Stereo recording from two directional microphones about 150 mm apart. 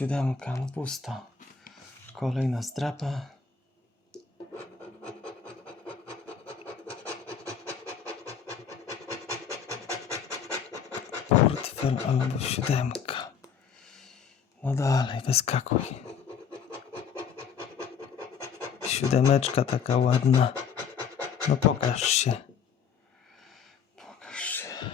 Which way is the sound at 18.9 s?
45° left (ahead or behind).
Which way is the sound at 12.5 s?
45° left (ahead or behind).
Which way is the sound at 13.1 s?
30° left (ahead or behind).